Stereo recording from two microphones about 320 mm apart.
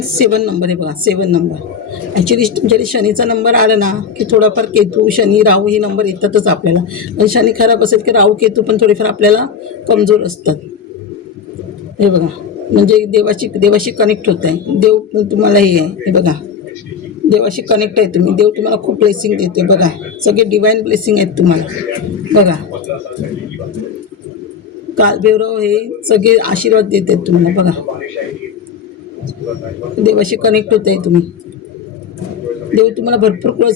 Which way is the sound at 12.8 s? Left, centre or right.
Right.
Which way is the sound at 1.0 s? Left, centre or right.
Right.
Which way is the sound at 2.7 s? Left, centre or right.
Right.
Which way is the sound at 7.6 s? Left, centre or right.
Right.